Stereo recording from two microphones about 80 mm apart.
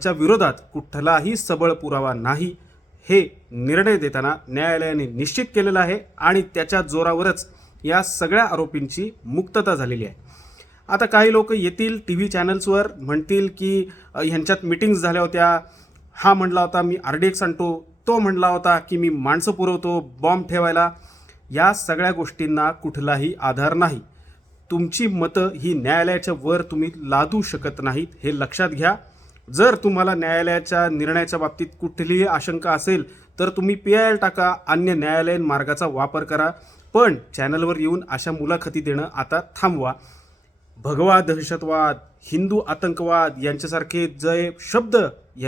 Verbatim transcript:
च्या विरोधात कुठलाही सबळ पुरावा नाही हे निर्णय देताना न्यायालयाने निश्चित केलेलं आहे आणि त्याच्या जोरावरच या सगळ्या आरोपींची मुक्तता झालेली आहे। आता काही लोक येतील टी व्ही चॅनल्सवर म्हणतील की ह्यांच्यात मीटिंग्स झाल्या होत्या, हा म्हणला होता मी आर डी एक्स आणतो, तो म्हणला होता की मी माणसं पुरवतो बॉम्ब ठेवायला। या सगळ्या गोष्टींना कुठलाही आधार नाही। तुमची मतं ही न्यायालयाच्या वर तुम्ही लादू शकत नाहीत हे लक्षात घ्या। जर तुम्हाला न्यायालयाच्या निर्णयाच्या बाबतीत कुठलीही आशंका असेल तर तुम्ही पी आय एल टाका, अन्य न्यायालयीन मार्गाचा वापर करा, पण चॅनलवर येऊन अशा मुलाखती देणं आता थांबवा। भगवा दहशतवाद, हिंदू आतंकवाद यांच्यासारखे जे शब्द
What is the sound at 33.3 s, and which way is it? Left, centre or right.
Speech, left.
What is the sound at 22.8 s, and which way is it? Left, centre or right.
Speech, left.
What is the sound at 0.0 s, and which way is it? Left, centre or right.
A man's voice, left.